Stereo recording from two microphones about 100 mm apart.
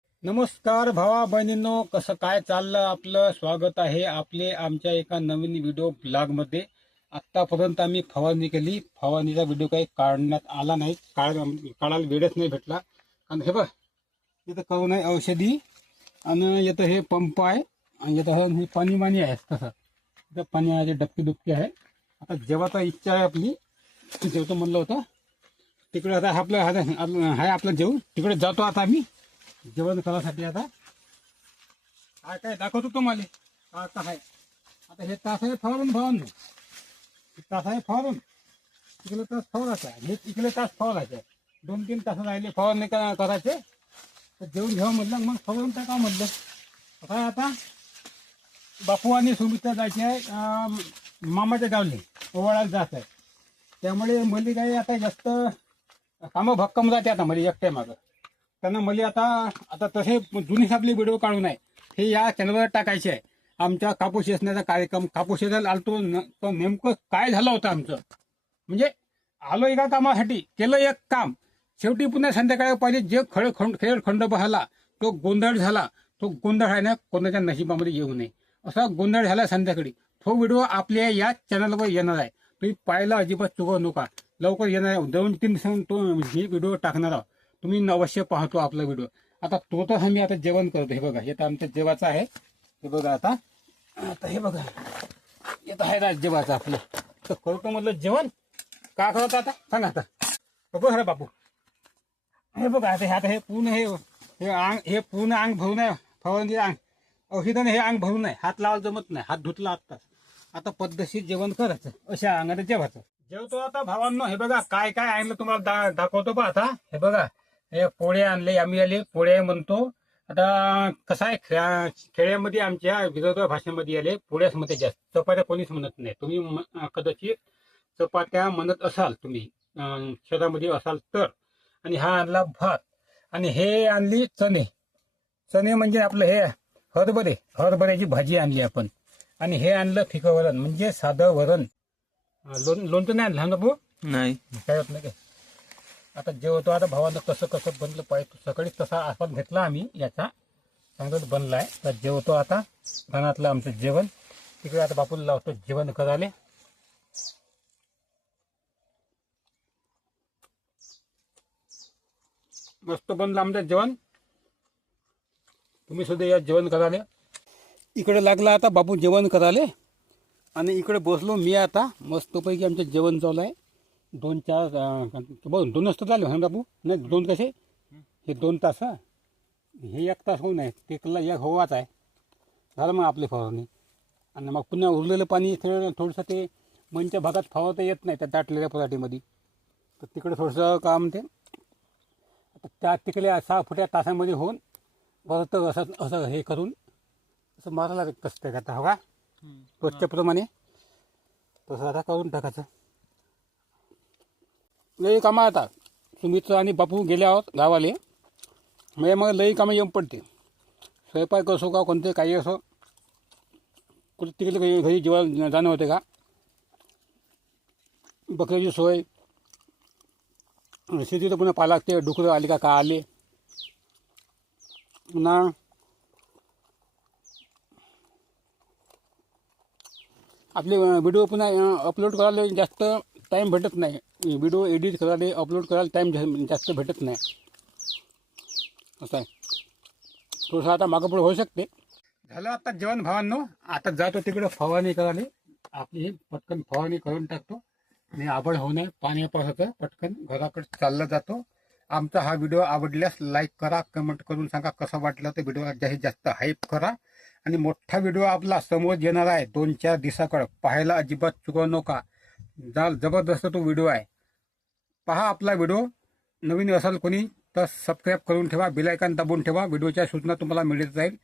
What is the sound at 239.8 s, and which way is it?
Bird, 65° right (ahead or behind).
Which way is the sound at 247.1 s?
5° left (ahead or behind).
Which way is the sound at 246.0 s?
30° left (ahead or behind).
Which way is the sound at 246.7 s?
15° left (ahead or behind).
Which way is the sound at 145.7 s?
20° right (ahead or behind).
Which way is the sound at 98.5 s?
20° right (ahead or behind).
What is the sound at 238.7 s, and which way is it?
Bird, 65° right (ahead or behind).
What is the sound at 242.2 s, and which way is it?
Speech, 10° left (ahead or behind).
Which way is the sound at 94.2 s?
20° left (ahead or behind).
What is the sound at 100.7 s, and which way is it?
Speech, 15° left (ahead or behind).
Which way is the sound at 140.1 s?
25° left (ahead or behind).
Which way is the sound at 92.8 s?
40° left (ahead or behind).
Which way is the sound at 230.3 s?
45° right (ahead or behind).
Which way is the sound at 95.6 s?
55° left (ahead or behind).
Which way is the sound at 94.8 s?
10° left (ahead or behind).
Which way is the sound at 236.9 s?
50° right (ahead or behind).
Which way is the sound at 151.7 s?
20° right (ahead or behind).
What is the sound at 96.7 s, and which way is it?
Speech, 5° left (ahead or behind).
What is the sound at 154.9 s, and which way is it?
Speech, 10° left (ahead or behind).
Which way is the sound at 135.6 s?
35° right (ahead or behind).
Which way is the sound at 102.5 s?
20° left (ahead or behind).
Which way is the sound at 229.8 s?
50° right (ahead or behind).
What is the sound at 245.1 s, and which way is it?
Speech, 15° left (ahead or behind).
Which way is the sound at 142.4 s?
Centre (ahead or behind).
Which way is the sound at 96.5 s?
30° left (ahead or behind).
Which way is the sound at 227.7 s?
45° right (ahead or behind).